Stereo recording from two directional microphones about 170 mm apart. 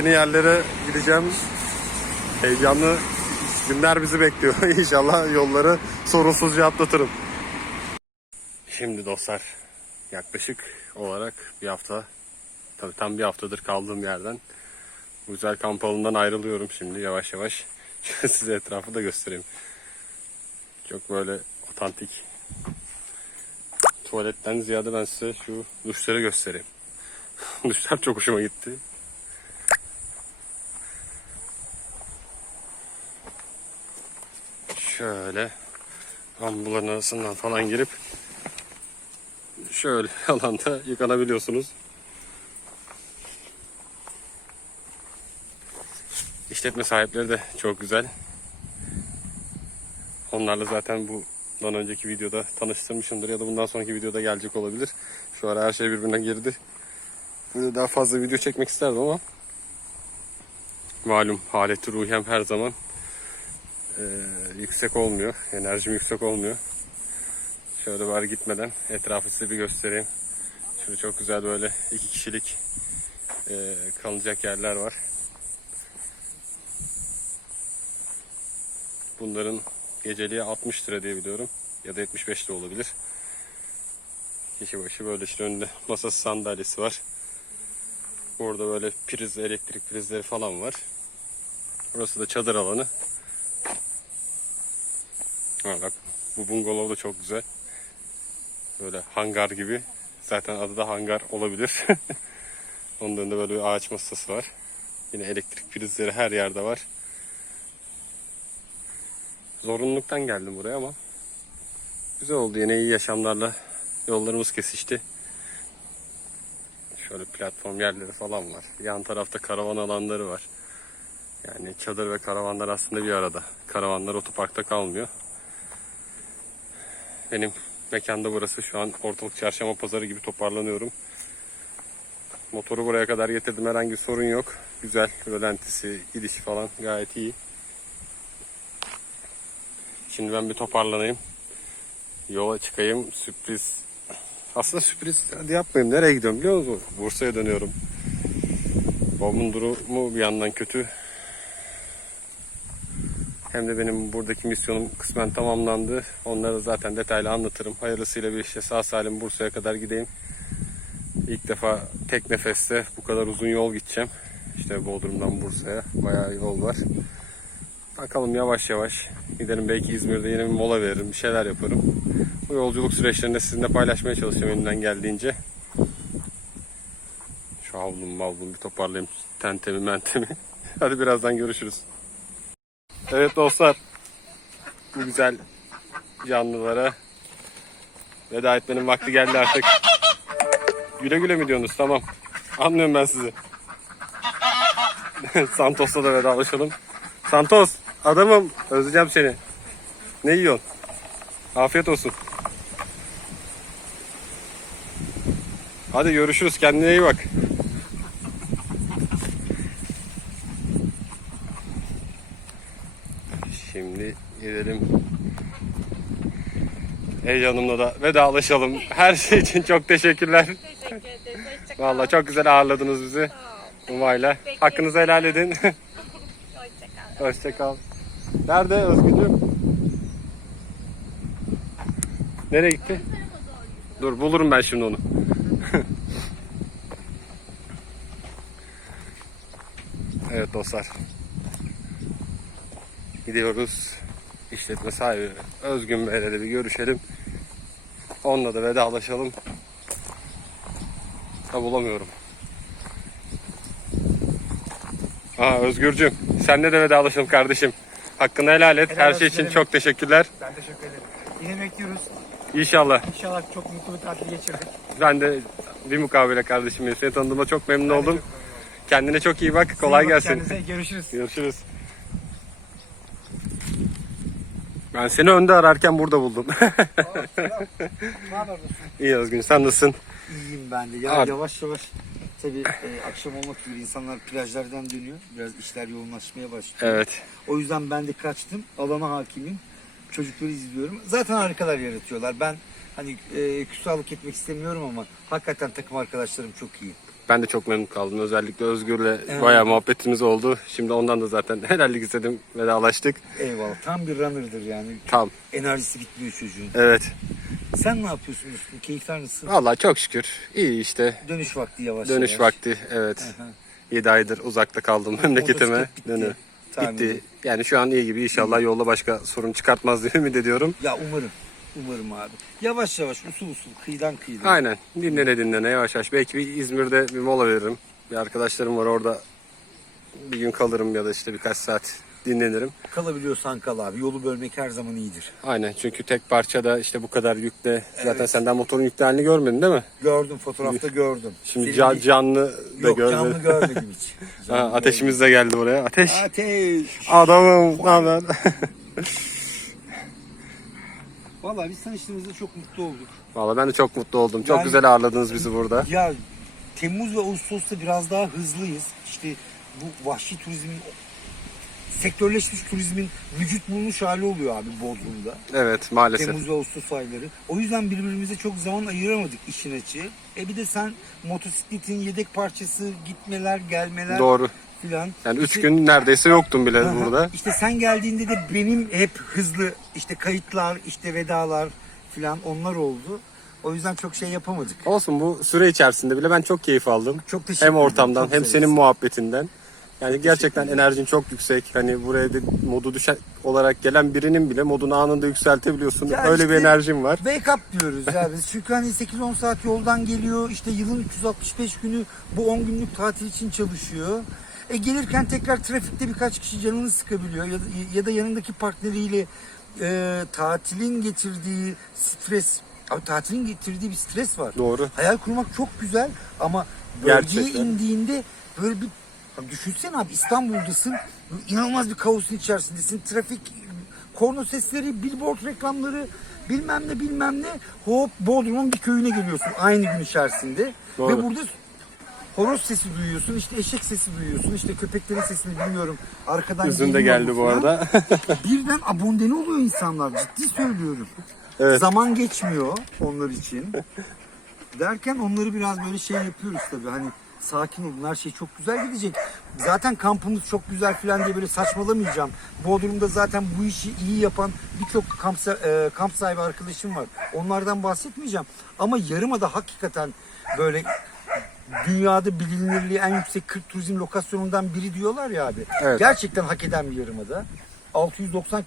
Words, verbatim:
Yeni yerlere gideceğim. Heyecanlı günler bizi bekliyor. İnşallah yolları sorunsuzca atlatırım. Şimdi dostlar, yaklaşık olarak bir hafta, tabii tam bir haftadır kaldığım yerden, bu güzel kamp alanından ayrılıyorum şimdi yavaş yavaş. Size etrafı da göstereyim. Çok böyle otantik. Tuvaletten ziyade ben size şu duşları göstereyim. Duşlar çok hoşuma gitti. Şöyle bambuların arasından falan girip şöyle alanda yıkanabiliyorsunuz. İşletme sahipleri de çok güzel. Onlarla zaten bundan önceki videoda tanıştırmışımdır ya da bundan sonraki videoda gelecek olabilir. Şu ara her şey birbirine girdi. Böyle daha fazla video çekmek isterdim ama malum haleti ruhiyem her zaman e, yüksek olmuyor. Enerjim yüksek olmuyor. Şöyle bari gitmeden etrafı size bir göstereyim. Şurada çok güzel böyle iki kişilik e, kalacak yerler var. Bunların geceliği altmış lira diye biliyorum. Ya da yetmiş beş lira olabilir. Kişi başı böyle işte önünde masası sandalyesi var. Burada böyle priz, elektrik prizleri falan var. Burası da çadır alanı. Ha bak, bu bungalov da çok güzel. Böyle hangar gibi. Zaten adı da hangar olabilir. Onun önünde böyle bir ağaç masası var. Yine elektrik prizleri her yerde var. Zorunluluktan geldim buraya ama güzel oldu. Yine iyi yaşamlarla yollarımız kesişti. Şöyle platform yerleri falan var. Yan tarafta karavan alanları var. Yani çadır ve karavanlar aslında bir arada. Karavanlar otoparkta kalmıyor. Benim mekanda burası. Şu an ortalık çarşamba pazarı gibi toparlanıyorum. Motoru buraya kadar getirdim. Herhangi bir sorun yok. Güzel. Rölantisi, gidişi falan gayet iyi. Şimdi ben bir toparlanayım. Yola çıkayım. Sürpriz. Aslında sürpriz hadi yapmayayım. Nereye gidiyorum biliyor musunuz? Bursa'ya dönüyorum. Babamın durumu bir yandan kötü. Hem de benim buradaki misyonum kısmen tamamlandı. Onları zaten detaylı anlatırım. Hayırlısıyla bir işte sağ salim Bursa'ya kadar gideyim. İlk defa tek nefeste bu kadar uzun yol gideceğim. İşte Bodrum'dan Bursa'ya bayağı yol var. Bakalım yavaş yavaş giderim. Belki İzmir'de yine bir mola veririm. Bir şeyler yaparım. Bu yolculuk süreçlerinde sizinle paylaşmaya çalışacağım elimden geldiğince. Şu havlum mavlum bir toparlayayım. Tentemi mentemi. Hadi birazdan görüşürüz. Evet dostlar. Bu güzel canlılara veda etmenin vakti geldi artık. Güle güle mi diyorsunuz? Tamam. Anlıyorum ben sizi. Santos'la da vedalaşalım. Santos, adamım, özleyeceğim seni. Ne yiyorsun? Afiyet olsun. Hadi görüşürüz, kendine iyi bak. Şimdi gidelim. Ey Hanım'la da vedalaşalım. Her şey için çok teşekkürler. Teşekkür ederim. Vallahi çok güzel ağırladınız bizi. Umayla. Hakkınızı helal edin. Hoşça kal. Nerede Özgür'üm? Nereye gitti? Dur bulurum ben şimdi onu. Evet dostlar. Gidiyoruz. İşletme sahibi Özgün Bey'le de bir görüşelim. Onunla da vedalaşalım. Ha, bulamıyorum. Aa, Özgürcüğüm, senle de vedalaşalım kardeşim. Hakkını helal et. Helal Her şey için ederim. Çok teşekkürler. Ben teşekkür ederim. Yine bekliyoruz. İnşallah. İnşallah çok mutlu bir tatil geçirdik. Ben de bir mukabele kardeşim. Seni tanıdığıma çok memnun ben oldum. Çok memnun oldum. Kendine çok iyi bak. Kolay gelsin. Kendinize görüşürüz. Görüşürüz. Ben seni önde ararken burada buldum. Aa, ne yapıyorsun? İyi Özgün, sen nasılsın? İyiyim ben de. Ya Abi. yavaş yavaş tabii e, akşam olmak üzere insanlar plajlardan dönüyor. Biraz işler yoğunlaşmaya başlıyor. Evet. O yüzden ben de kaçtım. Alana hakimim. Çocukları izliyorum. Zaten harikalar yaratıyorlar. Ben hani e, küstahlık etmek istemiyorum ama hakikaten takım arkadaşlarım çok iyi. Ben de çok memnun kaldım. Özellikle Özgür'le evet. bayağı muhabbetimiz oldu. Şimdi ondan da zaten helallik istedim. Vedalaştık. Eyvallah. Tam bir runner'dır yani. Tam. Enerjisi bitmiyor çocuğun. Evet. Sen ne yapıyorsun Üstün? Keyifler nasıl? Vallahi çok şükür. İyi işte. Dönüş vakti yavaş Dönüş yavaş. vakti evet. yedi aydır uzakta kaldım memleketime. Bitti. Bitti. Yani şu an iyi gibi. İnşallah yolda başka sorun çıkartmaz diye ümit ediyorum. Ya umarım. Umarım abi. Yavaş yavaş usul usul kıyıdan kıyıdan. Aynen. Dinlene dinlene yavaş yavaş. Belki bir İzmir'de bir mola veririm. Bir arkadaşlarım var orada. Bir gün kalırım ya da işte birkaç saat dinlenirim. Kalabiliyorsan kal abi. Yolu bölmek her zaman iyidir. Aynen. Çünkü tek parçada işte bu kadar yükle. Zaten evet. senden motorun yüklü halini görmedin değil mi? Gördüm. Fotoğrafta gördüm. Şimdi can, bir... canlı da Yok, görmedim. Canlı görmedim hiç. Canlı ha, ateşimiz de geldi oraya. Ateş. Ateş. Adamım. Ne haber? Vallahi biz tanıştığımızda çok mutlu olduk. Vallahi ben de çok mutlu oldum. Çok yani, güzel ağırladınız bizi burada. Ya Temmuz ve Ağustos'ta biraz daha hızlıyız. İşte bu vahşi turizmin, sektörleşmiş turizmin vücut bulmuş hali oluyor abi Bodrum'da. Evet maalesef. Temmuz ve Ağustos ayları. O yüzden birbirimize çok zaman ayıramadık işin açığı. E bir de sen motosikletin yedek parçası, gitmeler, gelmeler. Doğru. Falan. Yani üç işte, gün neredeyse yoktum bile aha, burada. İşte sen geldiğinde de benim hep hızlı işte kayıtlar, işte vedalar falan onlar oldu. O yüzden çok şey yapamadık. Olsun, bu süre içerisinde bile ben çok keyif aldım. Çok teşekkür ederim. Hem ortamdan hem senin muhabbetinden. Yani gerçekten enerjin çok yüksek. Hani buraya bir modu düşen olarak gelen birinin bile modunu anında yükseltebiliyorsun. Ya öyle işte bir enerjim var. Wake up diyoruz ya biz. Çünkü hani sekiz on saat yoldan geliyor. İşte yılın üç yüz altmış beş günü bu on günlük tatil için çalışıyor. E gelirken tekrar trafikte birkaç kişi canını sıkabiliyor ya da, ya da yanındaki partneriyle e, tatilin getirdiği stres, abi tatilin getirdiği bir stres var. Doğru. Hayal kurmak çok güzel ama bölgeye gerçekten indiğinde böyle bir, abi düşünsene abi İstanbul'dasın, inanılmaz bir kaosun içerisindesin, trafik, korna sesleri, billboard reklamları, bilmem ne bilmem ne, hop Bodrum'un bir köyüne geliyorsun aynı gün içerisinde. Doğru. Ve burada horoz sesi duyuyorsun, işte eşek sesi duyuyorsun, işte köpeklerin sesini bilmiyorum. Arkadan Üzüm de geldi bu arada. Birden abondene oluyor insanlar, ciddi söylüyorum. Evet. Zaman geçmiyor onlar için. Derken onları biraz böyle şey yapıyoruz tabii, hani sakin olun, her şey çok güzel gidecek. Zaten kampımız çok güzel falan diye böyle saçmalamayacağım. Bodrum'da zaten bu işi iyi yapan birçok kamp, e, kamp sahibi arkadaşım var. Onlardan bahsetmeyeceğim. Ama Yarımada hakikaten böyle dünyada bilinirliği en yüksek kırk turizm lokasyonundan biri diyorlar ya abi. Evet. Gerçekten hak eden bir Yarımada. altı yüz doksan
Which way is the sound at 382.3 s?
15° right (ahead or behind).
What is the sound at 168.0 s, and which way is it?
Speech, 15° right (ahead or behind).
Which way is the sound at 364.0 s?
10° right (ahead or behind).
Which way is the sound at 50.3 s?
10° right (ahead or behind).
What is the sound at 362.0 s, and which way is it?
Speech, 10° right (ahead or behind).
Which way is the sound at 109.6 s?
10° right (ahead or behind).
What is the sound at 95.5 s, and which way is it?
Speech, centre (ahead or behind).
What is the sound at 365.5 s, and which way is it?
Speech, 20° right (ahead or behind).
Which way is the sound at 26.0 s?
10° right (ahead or behind).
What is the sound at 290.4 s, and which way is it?
Speech, 15° right (ahead or behind).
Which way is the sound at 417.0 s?
15° right (ahead or behind).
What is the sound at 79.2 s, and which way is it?
Speech, centre (ahead or behind).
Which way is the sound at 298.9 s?
25° right (ahead or behind).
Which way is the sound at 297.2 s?
25° right (ahead or behind).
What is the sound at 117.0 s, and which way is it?
Cricket, 10° right (ahead or behind).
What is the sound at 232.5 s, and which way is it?
Speech, 10° left (ahead or behind).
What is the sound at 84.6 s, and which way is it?
Speech, 10° right (ahead or behind).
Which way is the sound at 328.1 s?
15° right (ahead or behind).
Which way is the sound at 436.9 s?
10° right (ahead or behind).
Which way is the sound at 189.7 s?
30° right (ahead or behind).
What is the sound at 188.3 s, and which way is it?
Speech, 5° right (ahead or behind).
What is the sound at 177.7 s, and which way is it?
Speech, 5° right (ahead or behind).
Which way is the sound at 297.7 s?
5° right (ahead or behind).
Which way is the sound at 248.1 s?
15° right (ahead or behind).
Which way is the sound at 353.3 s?
15° right (ahead or behind).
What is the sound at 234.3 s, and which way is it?
Speech, 10° right (ahead or behind).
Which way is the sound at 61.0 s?
Centre (ahead or behind).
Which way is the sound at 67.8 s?
10° right (ahead or behind).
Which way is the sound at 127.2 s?
5° right (ahead or behind).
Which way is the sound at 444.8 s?
Centre (ahead or behind).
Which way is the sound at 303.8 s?
5° right (ahead or behind).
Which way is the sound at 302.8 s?
25° right (ahead or behind).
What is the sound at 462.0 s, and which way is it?
Speech, centre (ahead or behind).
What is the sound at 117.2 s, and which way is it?
Speech, 5° right (ahead or behind).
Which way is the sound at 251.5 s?
20° right (ahead or behind).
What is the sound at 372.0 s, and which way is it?
Speech, 10° right (ahead or behind).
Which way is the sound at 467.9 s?
5° right (ahead or behind).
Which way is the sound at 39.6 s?
5° right (ahead or behind).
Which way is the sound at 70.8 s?
Centre (ahead or behind).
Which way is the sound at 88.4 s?
Centre (ahead or behind).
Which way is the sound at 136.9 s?
30° right (ahead or behind).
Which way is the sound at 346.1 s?
50° right (ahead or behind).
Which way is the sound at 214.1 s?
20° right (ahead or behind).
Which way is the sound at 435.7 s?
10° right (ahead or behind).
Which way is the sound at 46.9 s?
5° right (ahead or behind).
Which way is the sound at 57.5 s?
15° right (ahead or behind).